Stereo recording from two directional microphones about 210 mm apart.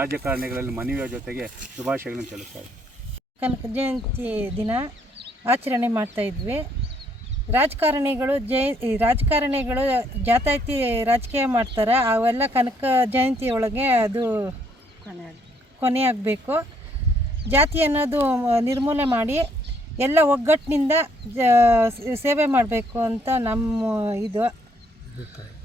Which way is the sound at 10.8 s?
10° right (ahead or behind).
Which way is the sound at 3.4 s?
10° right (ahead or behind).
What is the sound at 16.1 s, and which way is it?
Speech, 10° right (ahead or behind).